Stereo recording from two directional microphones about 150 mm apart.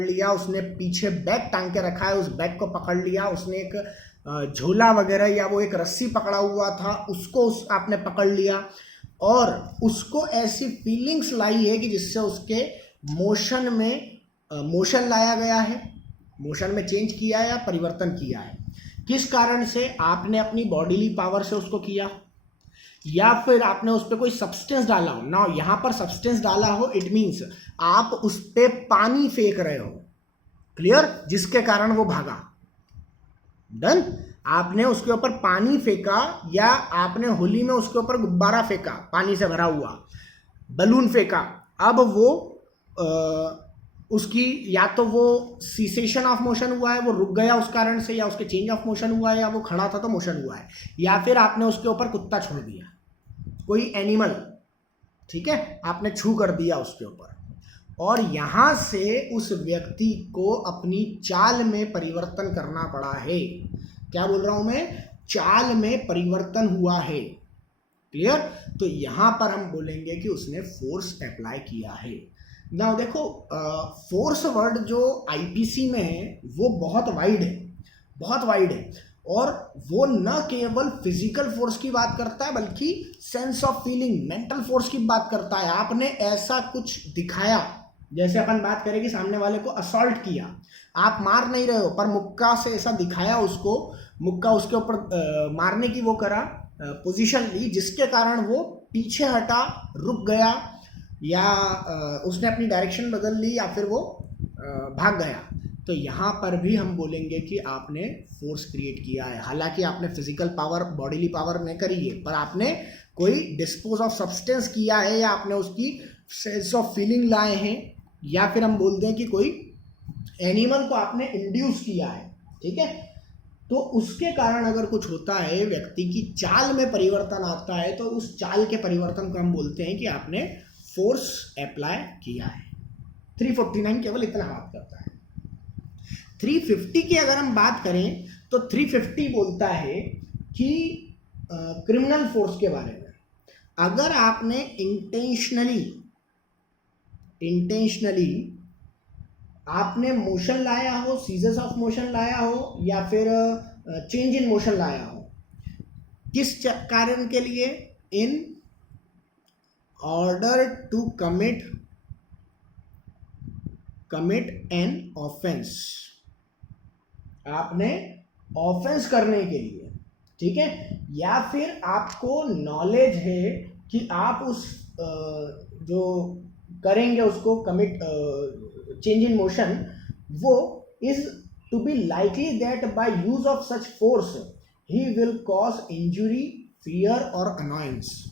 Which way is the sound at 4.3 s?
10° left (ahead or behind).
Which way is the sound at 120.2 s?
30° left (ahead or behind).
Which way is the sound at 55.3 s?
20° left (ahead or behind).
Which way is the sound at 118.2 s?
40° left (ahead or behind).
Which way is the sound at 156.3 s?
65° left (ahead or behind).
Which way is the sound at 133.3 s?
60° left (ahead or behind).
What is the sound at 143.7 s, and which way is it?
A woman's voice, 60° left (ahead or behind).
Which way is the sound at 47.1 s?
30° left (ahead or behind).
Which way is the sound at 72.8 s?
55° left (ahead or behind).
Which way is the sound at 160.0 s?
55° left (ahead or behind).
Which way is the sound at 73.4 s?
30° left (ahead or behind).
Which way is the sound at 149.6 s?
85° left.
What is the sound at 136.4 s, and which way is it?
Speech, 60° left (ahead or behind).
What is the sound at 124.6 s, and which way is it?
Speech, 50° left (ahead or behind).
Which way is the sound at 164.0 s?
55° left (ahead or behind).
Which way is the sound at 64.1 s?
45° left (ahead or behind).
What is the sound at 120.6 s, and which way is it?
Speech, 55° left (ahead or behind).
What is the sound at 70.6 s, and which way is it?
Speech, 25° left (ahead or behind).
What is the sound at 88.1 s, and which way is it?
Speech, 50° left (ahead or behind).